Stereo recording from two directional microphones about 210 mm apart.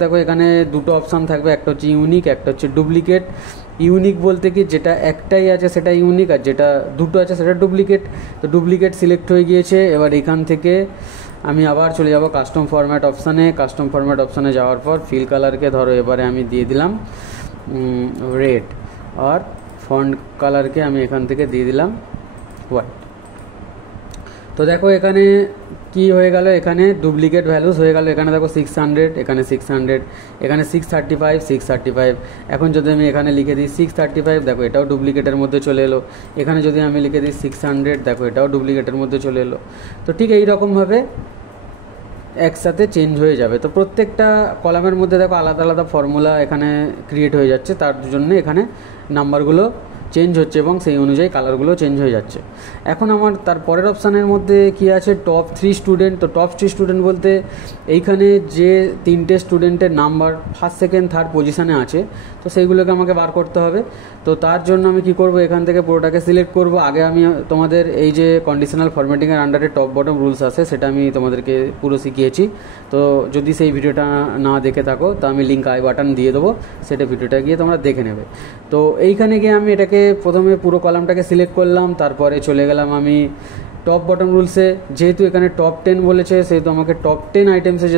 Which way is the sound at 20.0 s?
55° right (ahead or behind).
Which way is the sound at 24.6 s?
50° right (ahead or behind).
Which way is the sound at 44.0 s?
55° right (ahead or behind).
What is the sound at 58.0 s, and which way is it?
A man's voice, 50° right (ahead or behind).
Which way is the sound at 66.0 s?
55° right (ahead or behind).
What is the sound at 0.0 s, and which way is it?
A man's voice, 55° right (ahead or behind).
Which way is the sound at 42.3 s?
55° right (ahead or behind).